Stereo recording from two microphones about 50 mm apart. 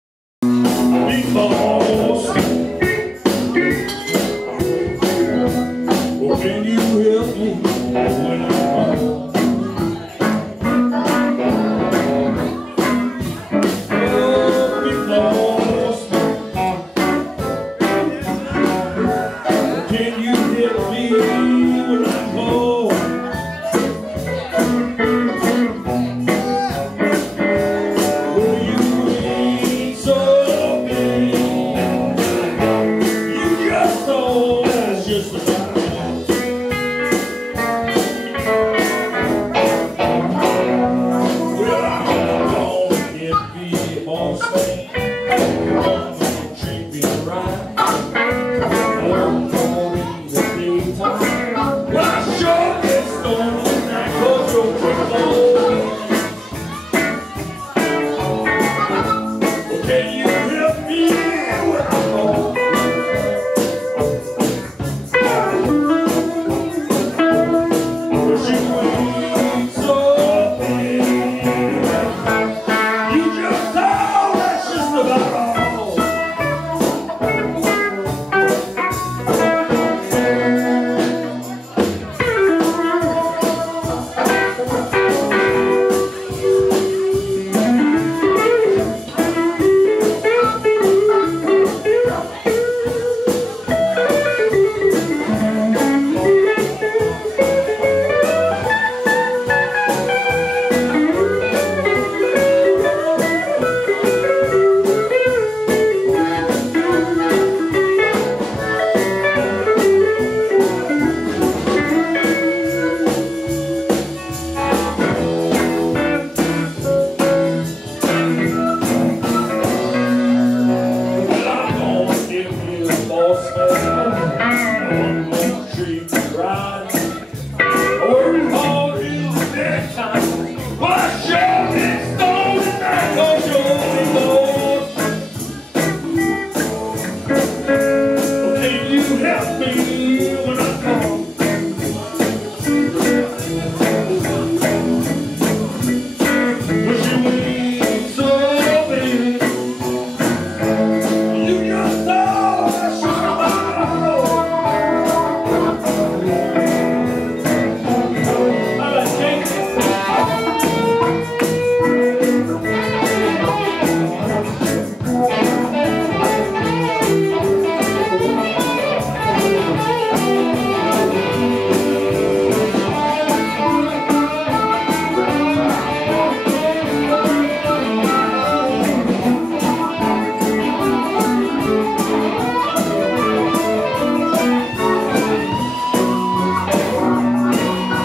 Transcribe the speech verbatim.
Can you help me when I'm home? Oh, be lost. Can you help me when I'm home? Will you ain't so big? You just know that's just about.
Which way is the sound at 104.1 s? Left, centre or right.
Centre.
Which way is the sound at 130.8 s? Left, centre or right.
Centre.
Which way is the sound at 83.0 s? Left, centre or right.
Centre.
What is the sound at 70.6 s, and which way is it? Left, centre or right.
Music, centre.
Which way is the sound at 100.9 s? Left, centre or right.
Centre.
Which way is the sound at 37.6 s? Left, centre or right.
Centre.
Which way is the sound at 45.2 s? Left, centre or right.
Centre.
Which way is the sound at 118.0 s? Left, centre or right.
Centre.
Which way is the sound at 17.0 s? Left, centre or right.
Centre.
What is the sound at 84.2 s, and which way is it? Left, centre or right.
Music, centre.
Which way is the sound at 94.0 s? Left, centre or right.
Centre.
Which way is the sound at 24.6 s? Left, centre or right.
Centre.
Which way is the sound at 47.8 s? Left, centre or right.
Centre.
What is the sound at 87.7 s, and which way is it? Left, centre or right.
Music, centre.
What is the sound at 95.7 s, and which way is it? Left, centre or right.
Music, centre.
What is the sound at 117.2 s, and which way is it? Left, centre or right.
Music, centre.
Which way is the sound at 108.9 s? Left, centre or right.
Centre.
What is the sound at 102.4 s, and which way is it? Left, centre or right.
Music, centre.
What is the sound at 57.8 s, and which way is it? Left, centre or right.
Music, centre.